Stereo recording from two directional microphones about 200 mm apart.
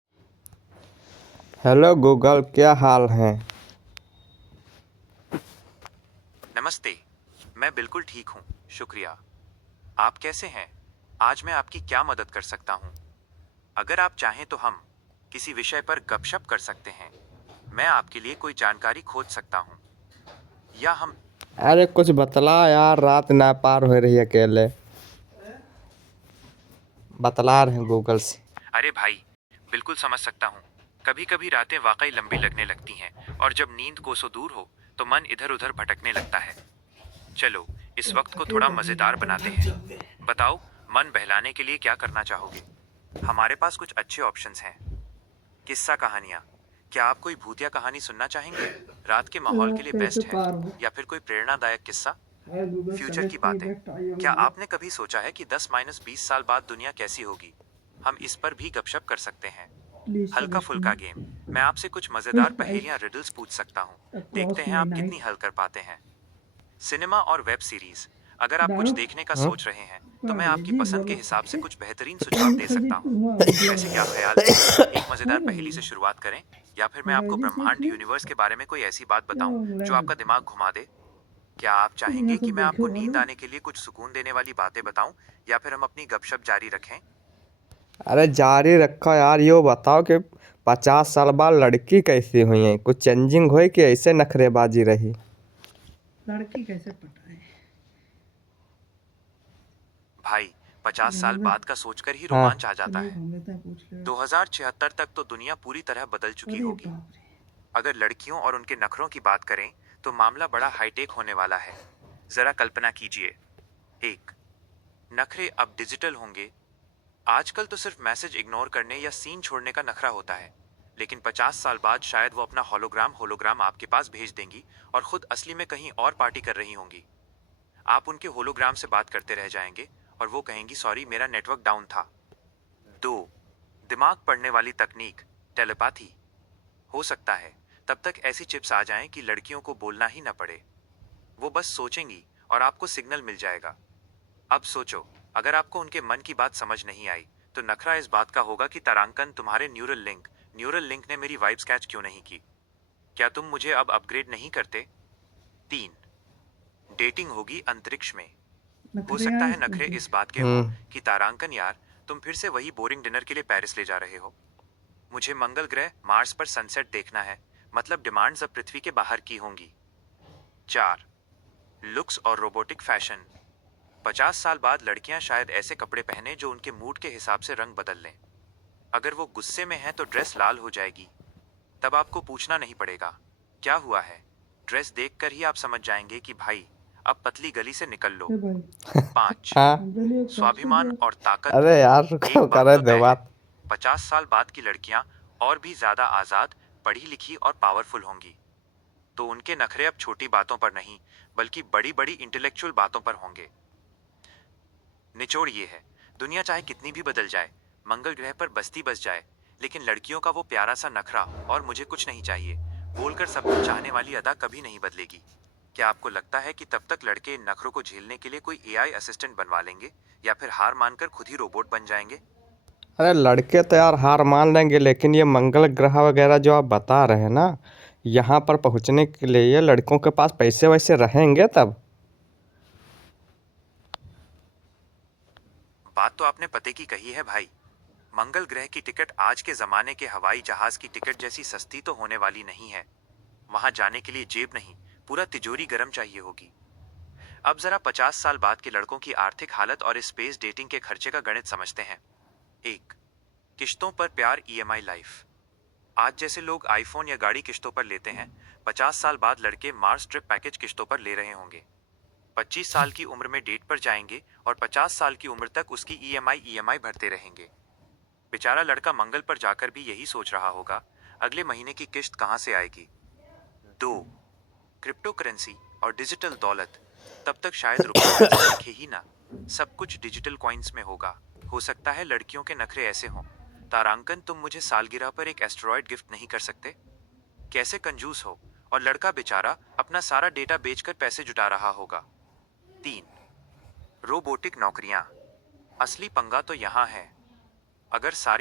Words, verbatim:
Hello Google, क्या हाल है? नमस्ते, मैं बिल्कुल ठीक हूँ, शुक्रिया। आप कैसे हैं? आज मैं आपकी क्या मदद कर सकता हूँ? अगर आप चाहें तो हम किसी विषय पर गपशप कर सकते हैं। मैं आपके लिए कोई जानकारी खोज सकता हूँ या हम अरे कुछ बतला यार, रात ना पार हो रही है अकेले। बतला रहे हैं गूगल से। अरे भाई, बिल्कुल समझ सकता हूँ। कभी कभी रातें वाकई लंबी लगने लगती हैं और जब नींद कोसों दूर हो तो मन इधर उधर भटकने लगता है। चलो इस वक्त को थोड़ा मज़ेदार बनाते हैं। बताओ, मन बहलाने के लिए क्या करना चाहोगे? हमारे पास कुछ अच्छे ऑप्शंस हैं। किस्सा कहानियाँ। क्या आप कोई भूतिया कहानी सुनना चाहेंगे? रात के माहौल के लिए बेस्ट है। या फिर कोई प्रेरणादायक किस्सा? फ्यूचर की बातें। क्या आपने कभी सोचा है कि दस माइनस बीस साल बाद दुनिया कैसी होगी? हम इस पर भी गपशप कर सकते हैं। हल्का फुल्का गेम। मैं आपसे कुछ मजेदार पहेलियां रिडल्स पूछ सकता हूँ। देखते हैं आप कितनी हल कर पाते हैं। सिनेमा और वेब सीरीज। अगर आप कुछ देखने का सोच रहे हैं तो मैं आपकी पसंद के हिसाब से कुछ बेहतरीन सुझाव दे सकता हूँ। वैसे क्या ख्याल है, एक मजेदार पहेली से शुरुआत करें या फिर मैं आपको ब्रह्मांड यूनिवर्स के बारे में कोई ऐसी बात बताऊं जो आपका दिमाग घुमा दे? क्या आप चाहेंगे कि मैं आपको नींद आने के लिए कुछ सुकून देने वाली बातें बताऊं या फिर हम अपनी गपशप जारी रखें? अरे जारी रखो यार। ये बताओ कि पचास साल बाद लड़की कैसी हुई है? कुछ चेंजिंग हुई कि ऐसे नखरेबाजी रही? लड़की कैसे पता है भाई? पचास साल बाद का सोचकर ही रोमांच आ जाता है। दो हज़ार छिहत्तर तक तो दुनिया पूरी तरह बदल चुकी होगी। अगर लड़कियों और उनके नखरों की बात करें तो मामला बड़ा हाईटेक होने वाला है। जरा कल्पना कीजिए, एक, नखरे अब डिजिटल होंगे। आजकल तो सिर्फ मैसेज इग्नोर करने या सीन छोड़ने का नखरा होता है, लेकिन पचास साल बाद शायद वो अपना होलोग्राम होलोग्राम आपके पास भेज देंगी और खुद असली में कहीं और पार्टी कर रही होंगी। आप उनके होलोग्राम से बात करते रह जाएंगे और वो कहेंगी सॉरी मेरा नेटवर्क डाउन था। दो, दिमाग पढ़ने वाली तकनीक, टेलीपैथी। हो सकता है तब तक ऐसी चिप्स आ जाएं कि लड़कियों को बोलना ही न पड़े। वो बस सोचेंगी और आपको सिग्नल मिल जाएगा। अब सोचो, अगर आपको उनके मन की बात समझ नहीं आई तो नखरा इस बात का होगा कि तारांकन तुम्हारे न्यूरल लिंक न्यूरल लिंक ने मेरी वाइब्स कैच क्यों नहीं की? क्या तुम मुझे अब अपग्रेड नहीं करते? तीन, डेटिंग होगी अंतरिक्ष में। हो सकता है नखरे इस बात के हो कि तारांकन यार तुम फिर से वही बोरिंग डिनर के लिए पेरिस ले जा रहे हो। मुझे मंगल ग्रह मार्स पर सनसेट देखना है, मतलब डिमांड्स अब पृथ्वी के बाहर की होंगी। चार, लुक्स और रोबोटिक फैशन। पचास साल बाद लड़कियां शायद ऐसे कपड़े पहने जो उनके मूड के हिसाब से रंग बदल लें। अगर वो गुस्से में हैं तो ड्रेस लाल हो जाएगी। तब आपको पूछना नहीं पड़ेगा क्या हुआ है, ड्रेस देखकर ही आप समझ जाएंगे कि भाई अब पतली गली से निकल लो। पाँच, स्वाभिमान और ताकत। अरे यार पचास साल बाद की लड़कियां और भी ज्यादा आजाद, पढ़ी लिखी और पावरफुल होंगी, तो उनके नखरे अब छोटी बातों पर नहीं बल्कि बड़ी बड़ी इंटेलेक्चुअल बातों पर होंगे। निचोड़ ये है, दुनिया चाहे कितनी भी बदल जाए, मंगल ग्रह पर बस्ती बस जाए, लेकिन लड़कियों का वो प्यारा सा नखरा और मुझे कुछ नहीं चाहिए बोलकर सब कुछ चाहने वाली अदा कभी नहीं बदलेगी। क्या आपको लगता है कि तब तक लड़के इन नखरों को झेलने के लिए कोई एआई असिस्टेंट बनवा लेंगे या फिर हार मानकर खुद ही रोबोट बन जाएंगे? अरे लड़के तो यार हार मान लेंगे, लेकिन ये मंगल ग्रह वगैरह जो आप बता रहे हैं ना, यहाँ पर पहुँचने के लिए लड़कों के पास पैसे वैसे रहेंगे तब? बात तो आपने पते की कही है भाई। मंगल ग्रह की टिकट आज के जमाने के हवाई जहाज की टिकट जैसी सस्ती तो होने वाली नहीं है। वहां जाने के लिए जेब नहीं, पूरा तिजोरी गरम चाहिए होगी। अब जरा पचास साल बाद के लड़कों की आर्थिक हालत और स्पेस डेटिंग के खर्चे का गणित समझते हैं। एक, किश्तों पर प्यार ईएमआई लाइफ। आज जैसे लोग आईफोन या गाड़ी किश्तों पर लेते हैं, पचास साल बाद लड़के मार्स ट्रिप पैकेज किश्तों पर ले रहे होंगे। पच्चीस साल की उम्र में डेट पर जाएंगे और पचास साल की उम्र तक उसकी ईएमआई ईएमआई भरते रहेंगे। बेचारा लड़का मंगल पर जाकर भी यही सोच रहा होगा, अगले महीने की किश्त कहां से आएगी। दो, क्रिप्टो करेंसी और डिजिटल दौलत। तब तक शायद रुपये दिखे ही ना, सब कुछ डिजिटल कॉइन्स में होगा। हो सकता है लड़कियों के नखरे ऐसे हों, तारांकन तुम मुझे सालगिरह पर एक एस्टेरॉयड गिफ्ट नहीं कर सकते? कैसे कंजूस हो। और लड़का बेचारा अपना सारा डेटा बेचकर पैसे जुटा रहा होगा। तीन, रोबोटिक नौकरियां। असली पंगा तो यहाँ है, अगर सारे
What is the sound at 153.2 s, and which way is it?
Speech, 50° right (ahead or behind).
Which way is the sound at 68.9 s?
45° right (ahead or behind).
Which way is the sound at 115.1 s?
50° right (ahead or behind).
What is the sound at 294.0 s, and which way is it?
Speech, 45° right (ahead or behind).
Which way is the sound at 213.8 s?
50° right (ahead or behind).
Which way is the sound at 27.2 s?
Centre (ahead or behind).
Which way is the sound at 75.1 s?
45° right (ahead or behind).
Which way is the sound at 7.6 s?
50° right (ahead or behind).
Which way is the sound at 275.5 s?
45° right (ahead or behind).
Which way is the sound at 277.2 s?
45° right (ahead or behind).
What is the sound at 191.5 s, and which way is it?
Speech, 5° left (ahead or behind).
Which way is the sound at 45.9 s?
45° right (ahead or behind).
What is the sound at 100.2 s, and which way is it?
Speech, 50° right (ahead or behind).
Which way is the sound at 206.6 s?
45° right (ahead or behind).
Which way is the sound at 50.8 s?
45° right (ahead or behind).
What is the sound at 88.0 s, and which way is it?
Speech, 15° right (ahead or behind).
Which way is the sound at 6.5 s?
45° right (ahead or behind).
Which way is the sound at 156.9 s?
45° right (ahead or behind).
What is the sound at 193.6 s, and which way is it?
Speech, 50° right (ahead or behind).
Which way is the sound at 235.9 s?
45° right (ahead or behind).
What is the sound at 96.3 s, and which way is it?
Speech, 60° right (ahead or behind).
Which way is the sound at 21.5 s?
15° right (ahead or behind).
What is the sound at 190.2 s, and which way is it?
Speech, 45° right (ahead or behind).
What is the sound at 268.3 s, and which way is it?
Speech, 45° right (ahead or behind).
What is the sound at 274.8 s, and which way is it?
Speech, 50° right (ahead or behind).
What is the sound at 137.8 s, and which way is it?
Speech, 50° right (ahead or behind).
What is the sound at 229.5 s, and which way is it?
Speech, centre (ahead or behind).